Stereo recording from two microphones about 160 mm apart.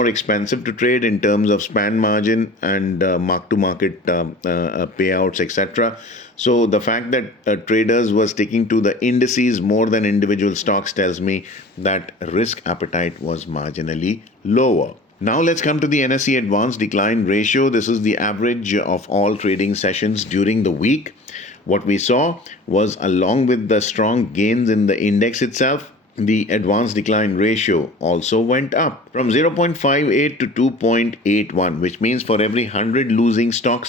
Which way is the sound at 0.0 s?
50° left (ahead or behind).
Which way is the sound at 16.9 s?
50° left (ahead or behind).